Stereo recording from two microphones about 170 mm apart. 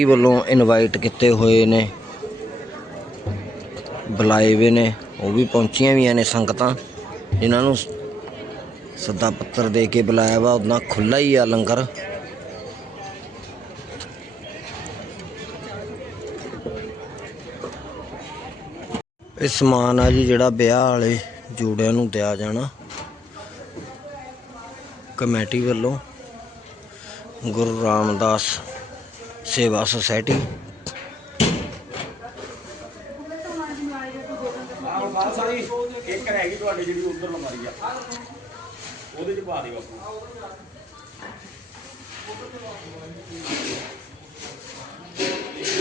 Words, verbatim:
ਵੱਲੋਂ ਇਨਵਾਈਟ ਕੀਤੇ ਹੋਏ ਨੇ, ਬੁਲਾਏ ਵੇ ਨੇ, ਉਹ ਵੀ ਪਹੁੰਚੀਆਂ ਵੀ ਨੇ ਸੰਗਤਾਂ ਜਿਨ੍ਹਾਂ ਨੂੰ ਸੱਦਾ ਪੱਤਰ ਦੇ ਕੇ ਬੁਲਾਇਆ ਵਾ। ਉੱਦਾਂ ਖੁੱਲ੍ਹਾ ਹੀ ਆ ਲੰਗਰ। ਇਹ ਸਮਾਨ ਆ ਜੀ ਜਿਹੜਾ ਵਿਆਹ ਵਾਲੇ ਜੋੜਿਆਂ ਨੂੰ ਦਿਆ ਜਾਣਾ ਕਮੇਟੀ ਵੱਲੋਂ, ਗੁਰੂ ਰਾਮਦਾਸ ਸੇਵਾ ਸੁਸਾਇਟੀ। ਇੱਕ ਰਹਿ ਤੁਹਾਡੀ ਜਿਹੜੀ ਉਧਰ ਲਮਾਰੀ ਆ ਉਹਦੇ ਚ ਪਾ ਦਿਓ ਆਪਣਾ।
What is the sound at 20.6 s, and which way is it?
Speech, 20° left (ahead or behind).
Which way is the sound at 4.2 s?
30° left (ahead or behind).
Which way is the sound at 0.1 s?
20° left (ahead or behind).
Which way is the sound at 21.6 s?
10° left (ahead or behind).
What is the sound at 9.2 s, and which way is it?
A man's voice, 20° right (ahead or behind).